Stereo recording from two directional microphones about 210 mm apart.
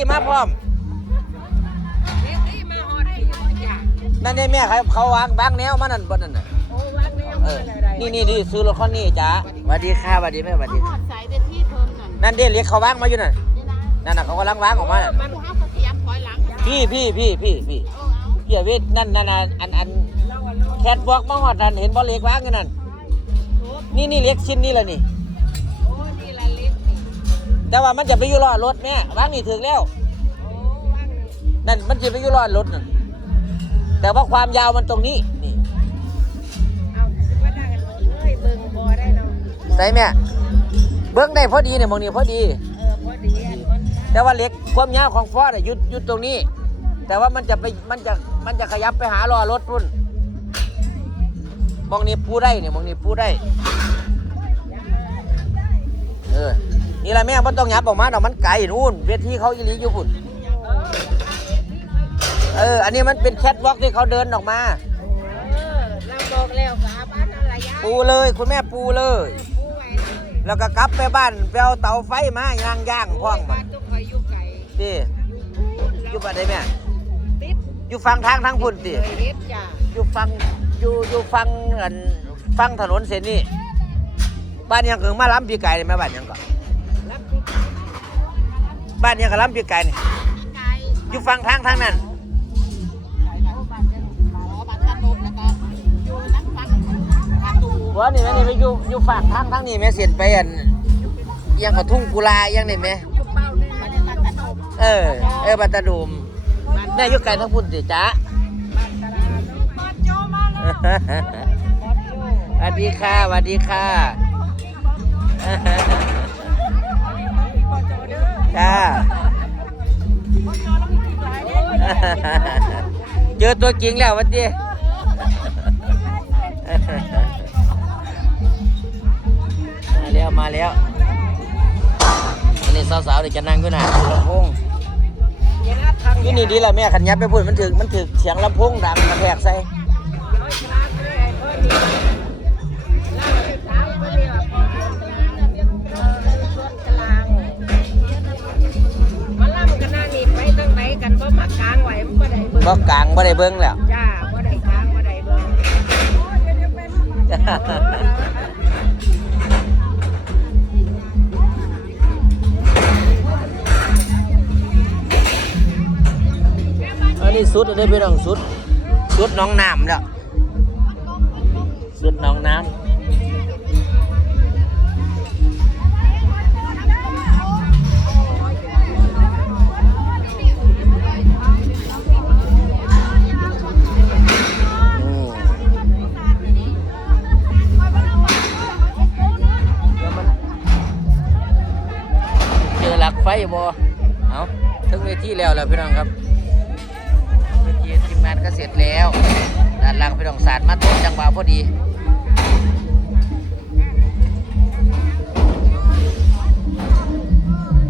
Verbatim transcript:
มาพร้อมนั่นได้แม่ครับเขาวางบางแนวมานั่นบนนั่นน่ะเออนี่นี่ดิซื้อรถคันนี้จ้าสวัสดีค่ะสวัสดีแม่สวัสดีนั่นเด็กเล็กเขาวางมาอยู่นั่นนั่นน่ะเขากำลังวางออกมาพี่พี่พี่พี่พี่พี่เวทนั่นนั่นอันอันแคทวอล์กมาหอดนั่นเห็นบอลเล็กวางกันนั่นนี่นี่เล็กชิ้นนี่แหละนี่แต่ว่ามันจะไปอยู่รอดรถแม่วางนี่ถึงแล้วนั่นมันจะไปอยู่รอดรถนั่นแต่ว่าความยาวมันตรงนี้นี่ใส่แม่เบิ้งได้พอดีเนี่ยมองนี่พอดีแต่ว่าเล็กความยาวของฟอสยุดยุดตรงนี้แต่ว่ามันจะไปมันจะมันจะขยับไปหารอรถพุ่นมองนี่ปูได้เนี่ยมองนี่ปูได้เออนี่แหละแม่มันต้องยับออกมาเนาะมันไกลนู่นเวทีเขาอีหลีอยู่พุ่นเอออันนี้มันเป็นแคทวอล์กที่เขาเดินออกมาเราบอกแล้วครับบ้านอะไรยะปูเลยคุณแม่ปูเลยแล้วก็กลับไปบ้านไปเอาเตาไฟมาย่างย่างพร้อมมันที่อยู่บ้านได้แม่อยู่ฟังทางทางพุ่นติอยู่ฟังอยู่อยู่ฟังอันฟังถนนเส้นนี้บ้านยังเกิงมาล้ำปีไก่เลยแม่บ้านยังก่อนบ้านยังกับล้ำปีไก่นี่อยู่ฟังทางทางนั้นว่านี่แม่นี่ไปอยู่อยู่ฝั่งทางทางนี้แม่เสียนไปอันยังกับทุ่งกุลายังนี่แม่เออเออบัตตาดุมแม่อยู่ไกลทั้งพุ่นสิจ๊ะสวัสดีค่ะสวัสดีค่ะจ้าเจอตัวจริงแล้ววันนี้มาแล้วมาแล้วอันนี้สาวๆเดี๋ยวจะนั่งขึ้นหน้าดูลำโพงนี่นี่ดีแหละแม่ขันยับไปพูดมันถึงมันถึงเสียงลำโพงดังกระแทกใส่บ่กลางบ่ได้เบิ้งแล้วจ้าบ่ได้กลางบ่ได้เบิ้งอันนี้สุดได้เป็นของสุดสุดน้องน้ำแล้วสุดน้องน้ำไฟบอเอาถึงเวทีแล้วแล้วพี่น้องครับเวทีทีมงานก็เสร็จแล้วด้านล่างพี่น้องสาดมาต้นจังหวะพอดี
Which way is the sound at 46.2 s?
20° left (ahead or behind).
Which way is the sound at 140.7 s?
60° left (ahead or behind).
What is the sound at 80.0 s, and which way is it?
Speech, 10° right (ahead or behind).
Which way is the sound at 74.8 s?
15° left (ahead or behind).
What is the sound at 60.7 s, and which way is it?
Music, 55° left (ahead or behind).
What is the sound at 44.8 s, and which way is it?
A man's voice, 35° left (ahead or behind).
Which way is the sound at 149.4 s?
55° left (ahead or behind).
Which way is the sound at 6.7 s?
50° left (ahead or behind).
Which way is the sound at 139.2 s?
25° left (ahead or behind).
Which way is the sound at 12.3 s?
20° left (ahead or behind).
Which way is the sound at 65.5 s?
55° left (ahead or behind).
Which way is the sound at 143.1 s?
55° left (ahead or behind).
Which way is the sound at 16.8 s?
20° left (ahead or behind).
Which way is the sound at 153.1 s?
25° left (ahead or behind).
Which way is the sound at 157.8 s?
55° left (ahead or behind).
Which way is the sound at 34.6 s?
30° left (ahead or behind).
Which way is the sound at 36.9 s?
45° left (ahead or behind).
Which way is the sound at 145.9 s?
55° left (ahead or behind).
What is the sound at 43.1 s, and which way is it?
Music, 55° left (ahead or behind).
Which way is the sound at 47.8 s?
25° left (ahead or behind).